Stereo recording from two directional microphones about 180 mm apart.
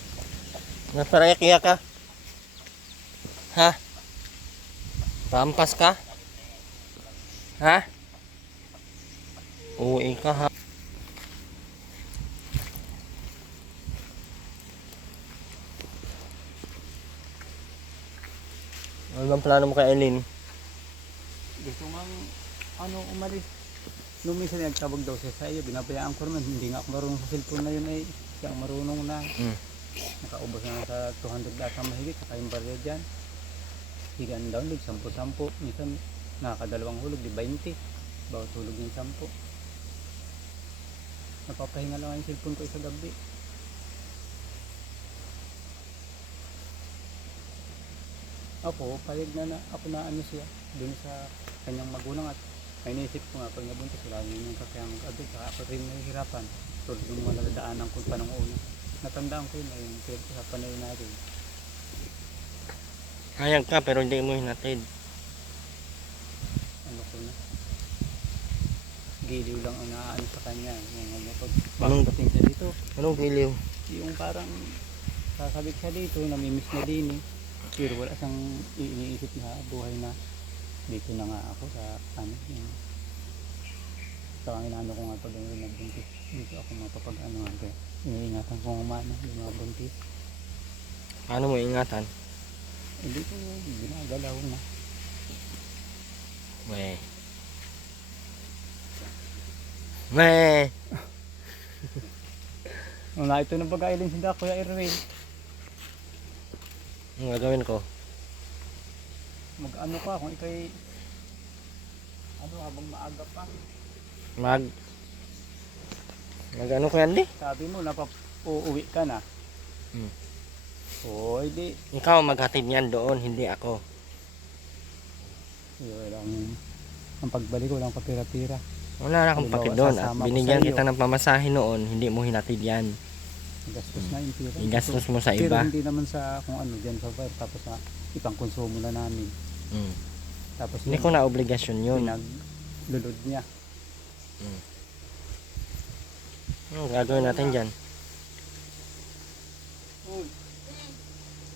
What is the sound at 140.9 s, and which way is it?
Speech, 10° left (ahead or behind).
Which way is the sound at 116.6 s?
15° right (ahead or behind).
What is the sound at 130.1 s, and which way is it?
Speech, 5° left (ahead or behind).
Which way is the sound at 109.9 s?
5° right (ahead or behind).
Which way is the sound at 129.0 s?
15° left (ahead or behind).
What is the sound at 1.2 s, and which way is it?
Speech, 5° right (ahead or behind).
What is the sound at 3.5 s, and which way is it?
Speech, 5° right (ahead or behind).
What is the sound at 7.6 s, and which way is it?
Speech, centre (ahead or behind).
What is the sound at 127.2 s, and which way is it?
Speech, 15° right (ahead or behind).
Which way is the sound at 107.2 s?
Centre (ahead or behind).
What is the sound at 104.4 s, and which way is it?
Speech, 20° right (ahead or behind).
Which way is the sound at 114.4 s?
10° right (ahead or behind).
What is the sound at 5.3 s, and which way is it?
Speech, 5° left (ahead or behind).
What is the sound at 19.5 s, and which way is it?
Speech, 15° right (ahead or behind).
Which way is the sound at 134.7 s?
10° left (ahead or behind).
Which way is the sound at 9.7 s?
Centre (ahead or behind).